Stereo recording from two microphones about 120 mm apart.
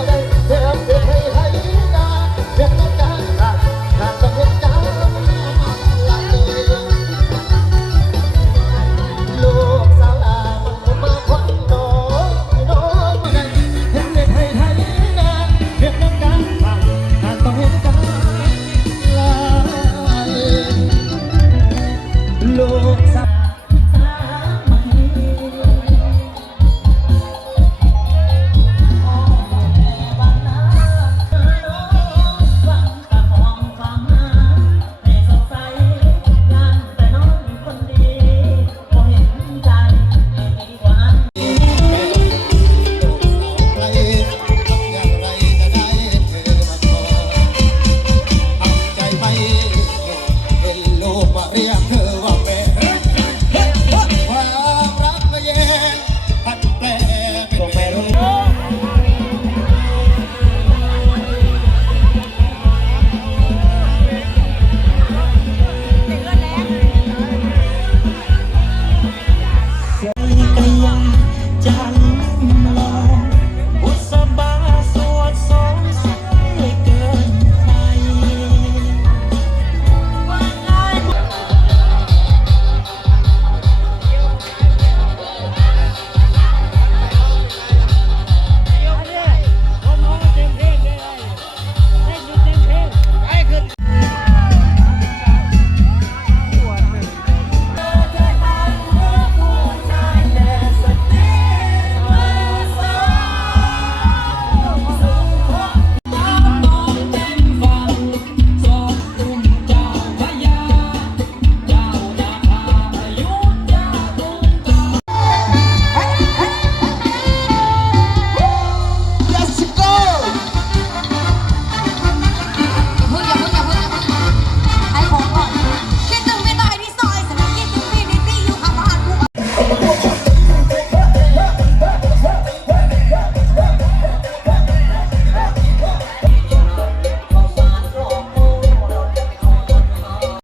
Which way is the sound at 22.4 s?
Centre (ahead or behind).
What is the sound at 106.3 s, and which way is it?
Music, 40° left (ahead or behind).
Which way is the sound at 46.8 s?
60° left (ahead or behind).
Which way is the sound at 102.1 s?
15° left (ahead or behind).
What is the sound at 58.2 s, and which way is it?
Music, 5° left (ahead or behind).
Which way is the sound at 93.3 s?
55° right (ahead or behind).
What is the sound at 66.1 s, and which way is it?
Music, 10° right (ahead or behind).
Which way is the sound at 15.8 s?
5° left (ahead or behind).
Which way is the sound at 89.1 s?
35° right (ahead or behind).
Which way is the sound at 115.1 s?
5° left (ahead or behind).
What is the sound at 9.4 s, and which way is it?
Music, centre (ahead or behind).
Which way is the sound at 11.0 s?
Centre (ahead or behind).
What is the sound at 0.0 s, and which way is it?
Music, centre (ahead or behind).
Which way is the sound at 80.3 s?
5° left (ahead or behind).